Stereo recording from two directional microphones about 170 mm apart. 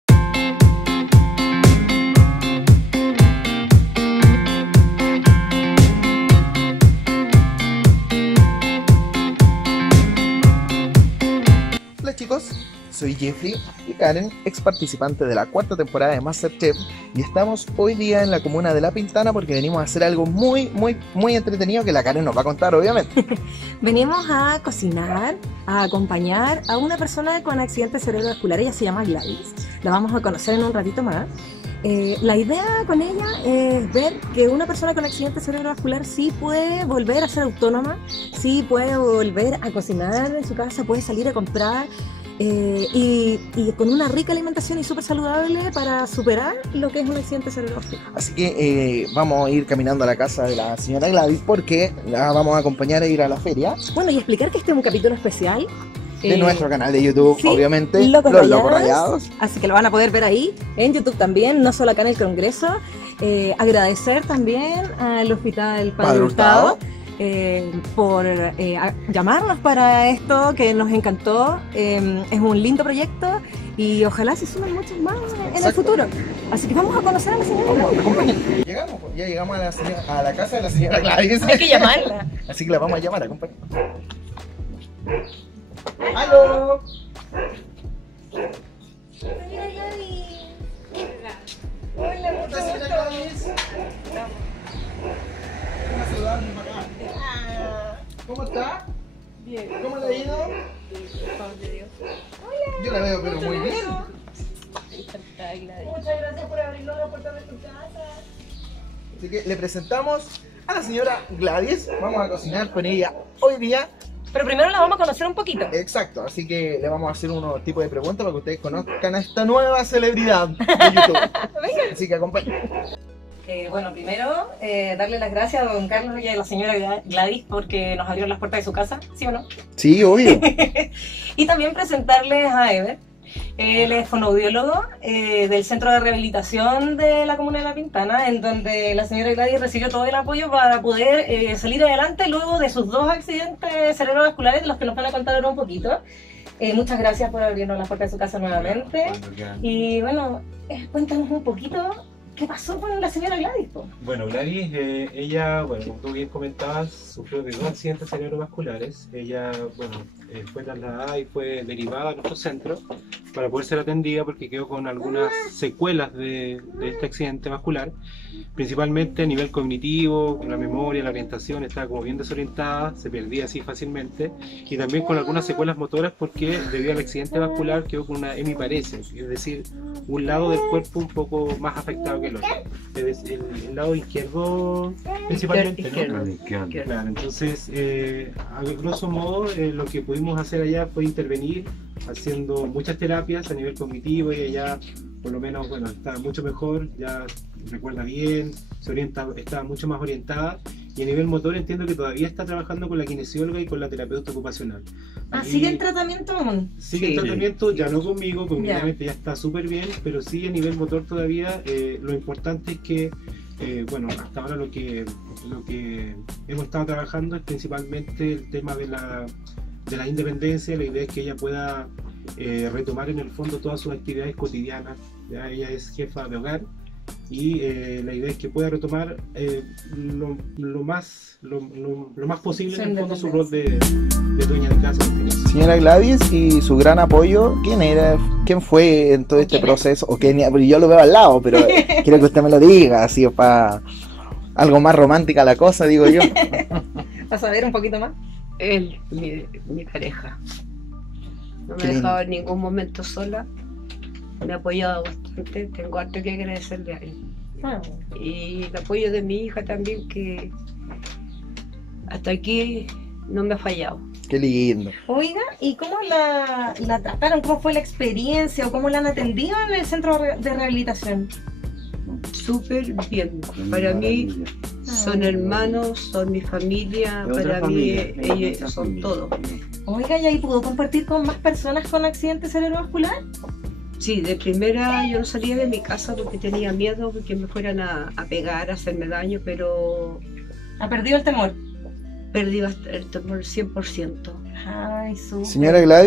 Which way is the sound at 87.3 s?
65° right (ahead or behind).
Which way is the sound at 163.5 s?
10° right (ahead or behind).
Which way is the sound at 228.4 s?
15° right (ahead or behind).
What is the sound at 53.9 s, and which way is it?
Speech, 25° left (ahead or behind).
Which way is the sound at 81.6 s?
10° right (ahead or behind).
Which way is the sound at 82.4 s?
15° left (ahead or behind).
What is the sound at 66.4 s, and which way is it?
Speech, 30° left (ahead or behind).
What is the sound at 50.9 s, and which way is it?
Speech, 25° left (ahead or behind).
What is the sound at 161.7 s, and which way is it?
Speech, 5° right (ahead or behind).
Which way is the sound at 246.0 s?
20° left (ahead or behind).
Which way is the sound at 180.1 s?
10° right (ahead or behind).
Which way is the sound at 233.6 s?
Centre (ahead or behind).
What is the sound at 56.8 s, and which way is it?
Speech, 5° left (ahead or behind).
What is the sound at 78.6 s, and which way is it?
A man's voice, 10° left (ahead or behind).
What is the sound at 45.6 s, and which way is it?
Speech, 20° left (ahead or behind).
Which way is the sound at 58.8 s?
5° left (ahead or behind).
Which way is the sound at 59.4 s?
25° left (ahead or behind).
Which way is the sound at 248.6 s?
Centre (ahead or behind).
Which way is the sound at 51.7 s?
5° left (ahead or behind).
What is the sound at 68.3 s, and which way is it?
Speech, 30° left (ahead or behind).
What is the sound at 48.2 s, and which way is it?
Speech, centre (ahead or behind).